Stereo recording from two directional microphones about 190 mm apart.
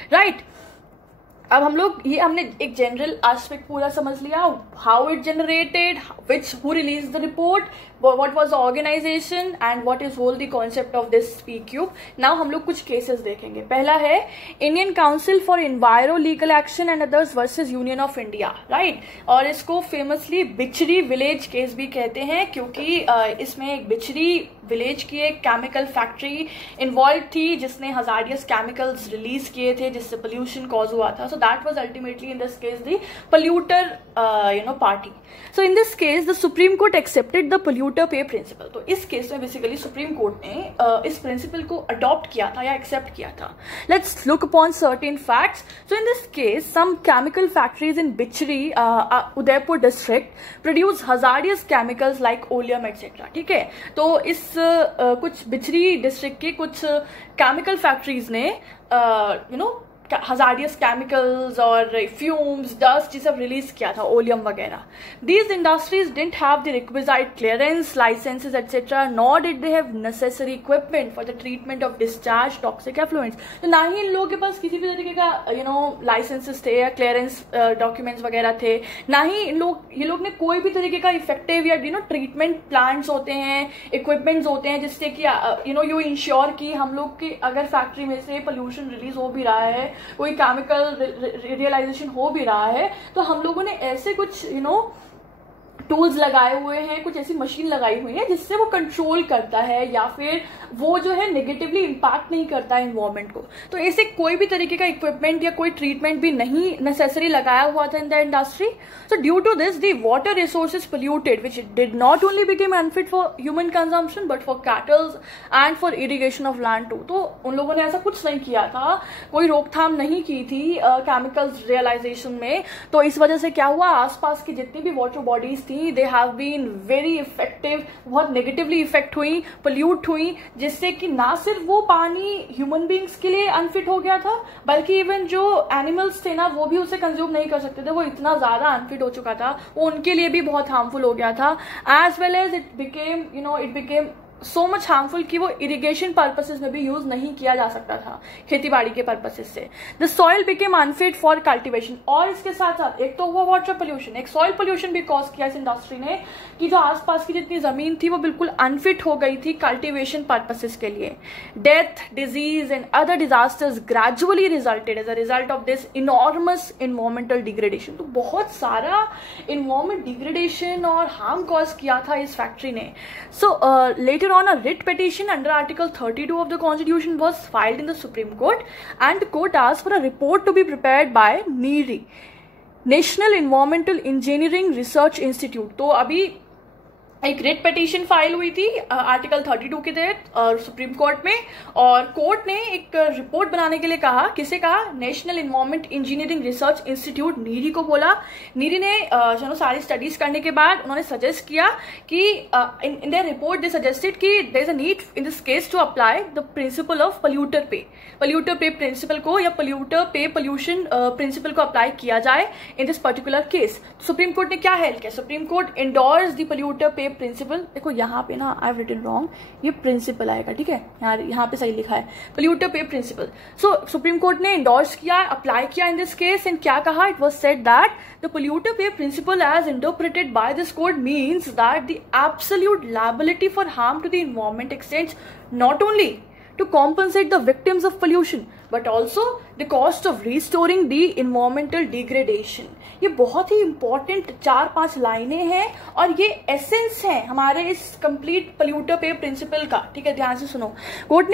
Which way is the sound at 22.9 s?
Centre (ahead or behind).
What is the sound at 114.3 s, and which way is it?
A woman's voice, 5° right (ahead or behind).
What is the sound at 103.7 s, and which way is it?
A woman's voice, centre (ahead or behind).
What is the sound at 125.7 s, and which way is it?
A woman's voice, 5° right (ahead or behind).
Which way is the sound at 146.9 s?
15° right (ahead or behind).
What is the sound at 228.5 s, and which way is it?
A woman's voice, centre (ahead or behind).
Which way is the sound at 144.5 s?
Centre (ahead or behind).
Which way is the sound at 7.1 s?
15° right (ahead or behind).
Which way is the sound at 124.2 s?
15° right (ahead or behind).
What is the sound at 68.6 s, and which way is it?
A woman's voice, centre (ahead or behind).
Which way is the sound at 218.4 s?
20° right (ahead or behind).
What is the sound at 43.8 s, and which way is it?
A woman's voice, 10° left (ahead or behind).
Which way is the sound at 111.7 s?
15° left (ahead or behind).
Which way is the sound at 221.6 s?
35° right (ahead or behind).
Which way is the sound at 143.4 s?
15° right (ahead or behind).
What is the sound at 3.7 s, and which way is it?
A woman's voice, 10° right (ahead or behind).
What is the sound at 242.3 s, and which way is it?
Speech, 15° left (ahead or behind).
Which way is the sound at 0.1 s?
5° right (ahead or behind).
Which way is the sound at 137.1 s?
10° right (ahead or behind).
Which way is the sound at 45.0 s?
Centre (ahead or behind).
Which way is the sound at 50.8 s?
Centre (ahead or behind).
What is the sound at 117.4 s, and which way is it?
A woman's voice, 10° right (ahead or behind).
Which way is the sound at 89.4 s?
10° right (ahead or behind).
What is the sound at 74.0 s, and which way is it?
A woman's voice, 25° right (ahead or behind).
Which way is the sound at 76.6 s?
Centre (ahead or behind).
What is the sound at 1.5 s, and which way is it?
A woman's voice, 10° right (ahead or behind).